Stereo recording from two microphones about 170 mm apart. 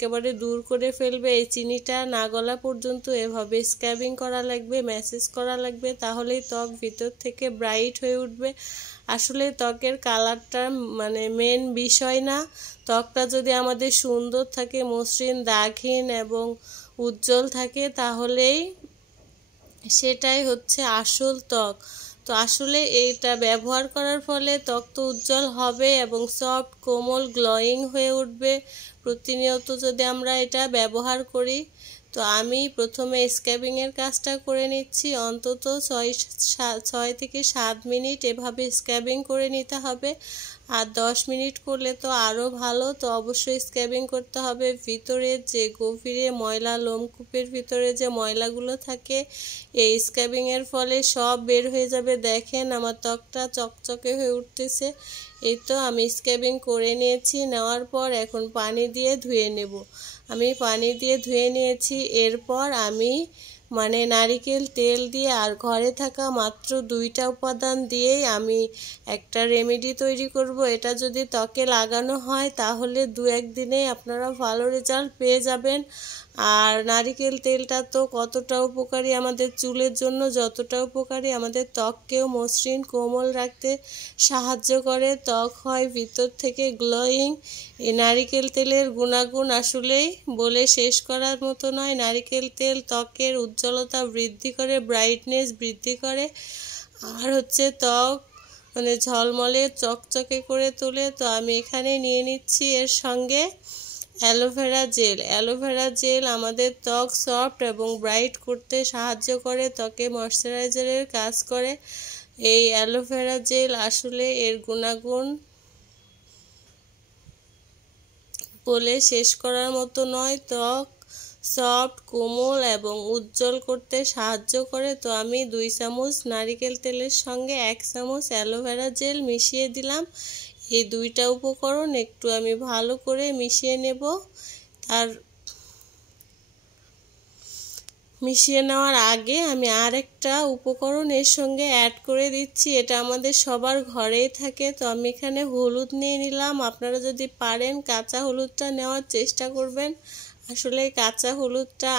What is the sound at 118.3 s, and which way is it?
Speech, 15° right (ahead or behind).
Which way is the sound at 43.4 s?
15° right (ahead or behind).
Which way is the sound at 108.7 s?
15° right (ahead or behind).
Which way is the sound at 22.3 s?
15° right (ahead or behind).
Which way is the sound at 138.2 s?
15° right (ahead or behind).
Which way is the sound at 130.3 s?
25° right (ahead or behind).